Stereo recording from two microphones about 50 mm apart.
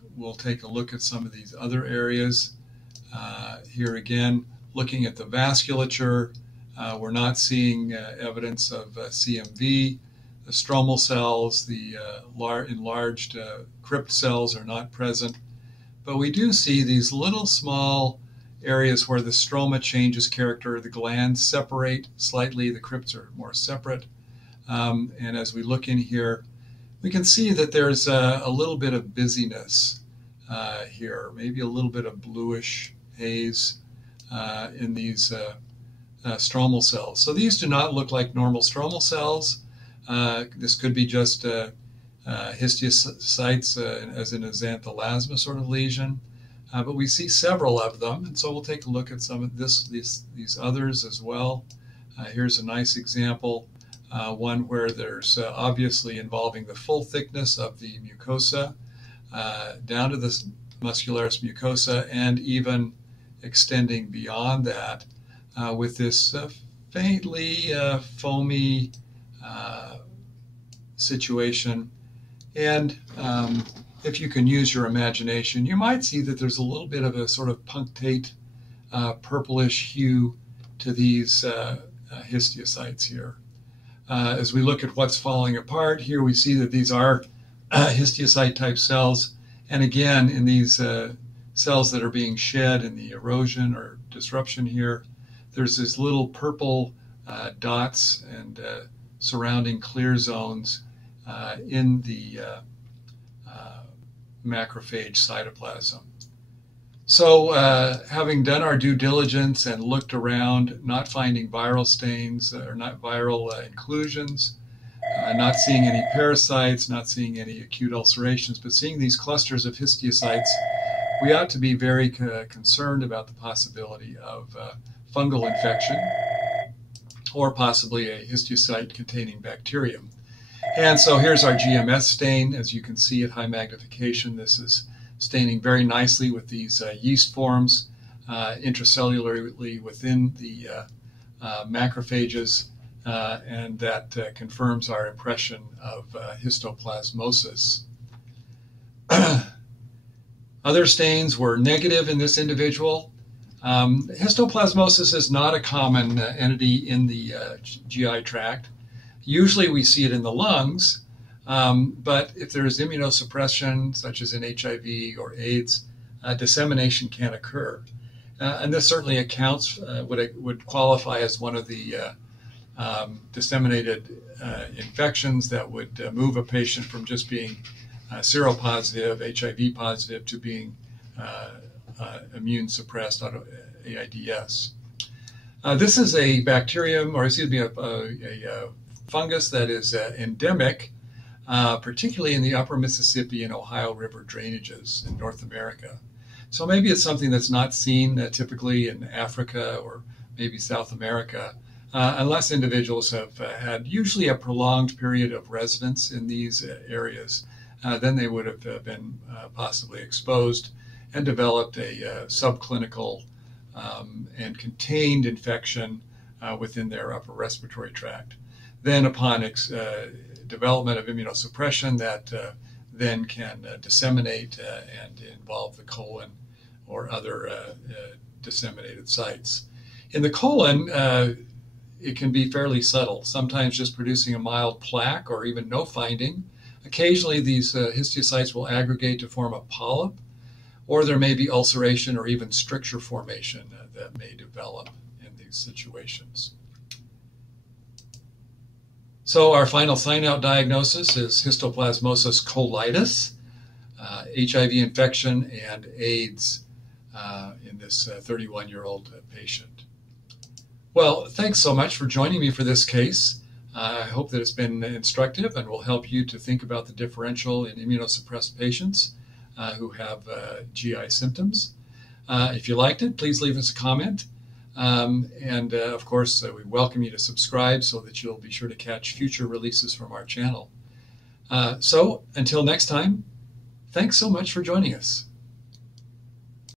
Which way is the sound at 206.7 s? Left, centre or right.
Centre.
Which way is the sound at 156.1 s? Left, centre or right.
Left.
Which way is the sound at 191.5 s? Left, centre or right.
Left.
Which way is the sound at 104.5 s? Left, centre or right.
Centre.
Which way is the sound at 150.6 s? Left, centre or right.
Left.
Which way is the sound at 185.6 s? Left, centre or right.
Left.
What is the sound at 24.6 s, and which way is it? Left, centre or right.
Speech, centre.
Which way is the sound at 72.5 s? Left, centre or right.
Centre.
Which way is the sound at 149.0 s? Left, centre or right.
Left.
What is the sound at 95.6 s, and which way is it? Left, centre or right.
Speech, left.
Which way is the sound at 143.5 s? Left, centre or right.
Centre.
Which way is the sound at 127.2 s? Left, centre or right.
Left.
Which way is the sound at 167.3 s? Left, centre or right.
Left.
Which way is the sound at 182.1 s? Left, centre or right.
Centre.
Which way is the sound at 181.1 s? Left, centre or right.
Centre.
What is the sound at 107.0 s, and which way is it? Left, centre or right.
Speech, centre.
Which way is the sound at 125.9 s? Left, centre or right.
Right.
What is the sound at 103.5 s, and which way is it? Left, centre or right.
Gasp, left.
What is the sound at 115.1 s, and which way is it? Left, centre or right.
Speech, left.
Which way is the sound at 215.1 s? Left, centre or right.
Left.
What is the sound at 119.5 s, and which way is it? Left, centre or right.
Speech, left.